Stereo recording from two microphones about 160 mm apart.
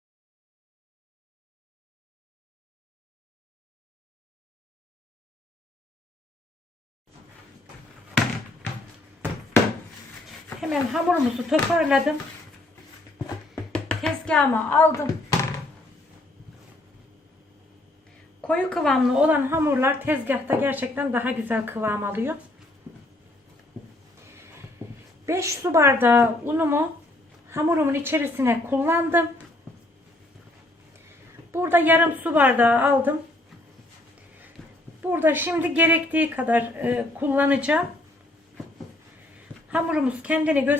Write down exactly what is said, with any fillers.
Hemen hamurumuzu toparladım. Tezgahıma aldım. Koyu kıvamlı olan hamurlar tezgahta gerçekten daha güzel kıvam alıyor. beş su bardağı unumu hamurumun içerisine kullandım. Burada yarım su bardağı aldım. Burada şimdi gerektiği kadar e, kullanacağım. Hamurumuz kendini gösteriyor.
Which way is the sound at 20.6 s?
10° right (ahead or behind).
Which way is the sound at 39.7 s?
5° right (ahead or behind).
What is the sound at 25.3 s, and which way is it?
A woman's voice, 20° right (ahead or behind).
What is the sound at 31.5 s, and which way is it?
A woman's voice, 15° right (ahead or behind).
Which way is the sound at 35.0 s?
10° right (ahead or behind).